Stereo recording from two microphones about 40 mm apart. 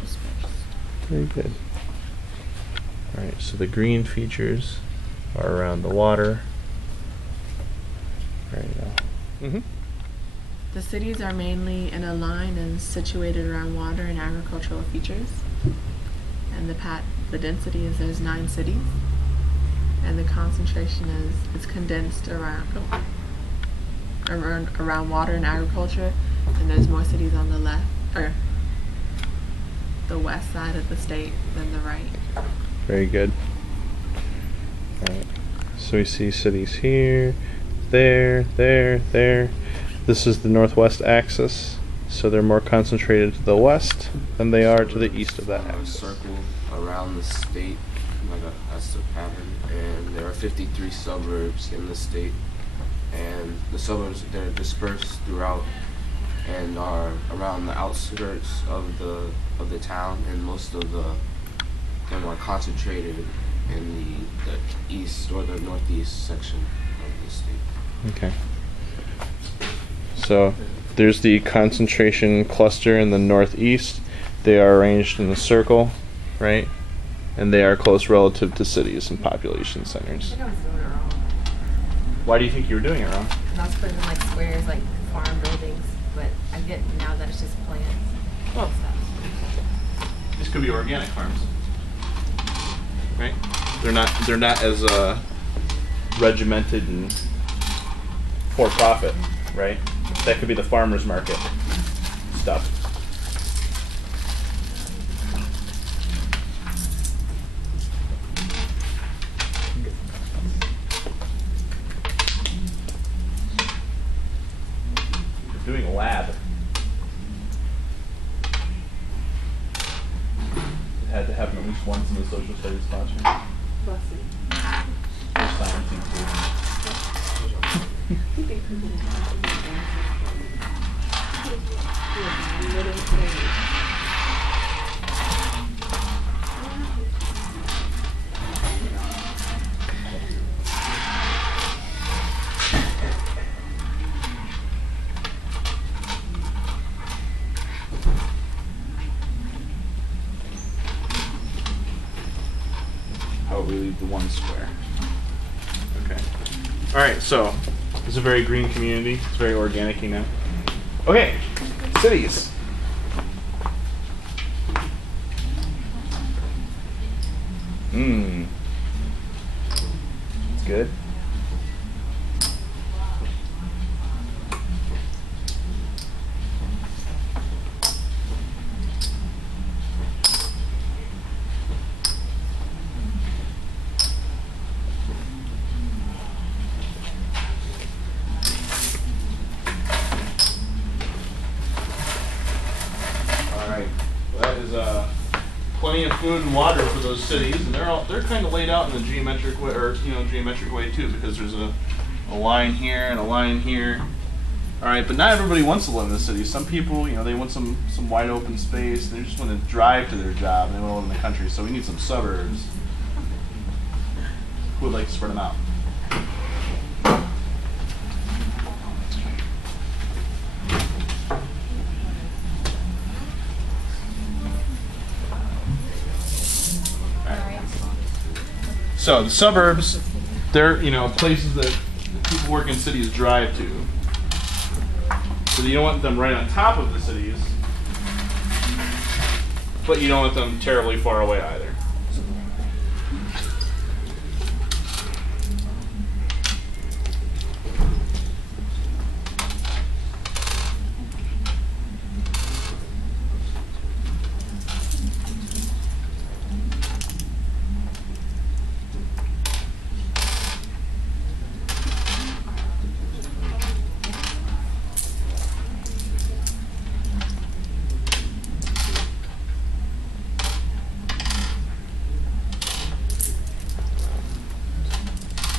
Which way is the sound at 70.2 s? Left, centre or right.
Centre.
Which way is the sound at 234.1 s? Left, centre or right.
Centre.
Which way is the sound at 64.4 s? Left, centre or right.
Centre.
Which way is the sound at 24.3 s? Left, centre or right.
Centre.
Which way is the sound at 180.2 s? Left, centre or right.
Centre.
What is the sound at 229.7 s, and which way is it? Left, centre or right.
A man's voice, right.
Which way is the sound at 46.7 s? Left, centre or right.
Centre.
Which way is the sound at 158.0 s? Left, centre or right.
Centre.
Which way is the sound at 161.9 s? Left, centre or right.
Left.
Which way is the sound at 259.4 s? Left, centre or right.
Centre.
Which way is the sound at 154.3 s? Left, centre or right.
Centre.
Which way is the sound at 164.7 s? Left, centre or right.
Centre.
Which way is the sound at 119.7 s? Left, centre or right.
Centre.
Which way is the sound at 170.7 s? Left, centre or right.
Left.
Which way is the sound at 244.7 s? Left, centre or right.
Centre.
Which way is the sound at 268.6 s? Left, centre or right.
Centre.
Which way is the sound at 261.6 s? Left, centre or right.
Centre.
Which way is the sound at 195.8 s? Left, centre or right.
Centre.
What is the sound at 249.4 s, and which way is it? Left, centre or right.
Typing, centre.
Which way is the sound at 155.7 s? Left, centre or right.
Left.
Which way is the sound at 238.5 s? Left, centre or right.
Left.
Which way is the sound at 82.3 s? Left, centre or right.
Left.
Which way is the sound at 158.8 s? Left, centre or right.
Left.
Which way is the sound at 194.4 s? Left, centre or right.
Centre.